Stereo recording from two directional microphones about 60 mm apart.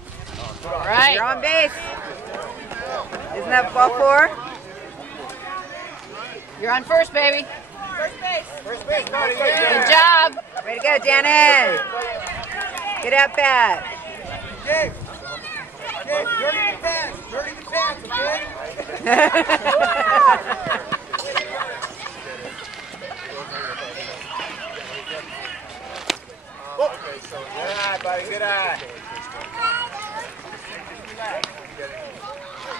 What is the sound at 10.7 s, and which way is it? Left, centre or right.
Speech, left.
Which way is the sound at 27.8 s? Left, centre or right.
Left.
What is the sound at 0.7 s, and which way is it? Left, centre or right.
Speech, left.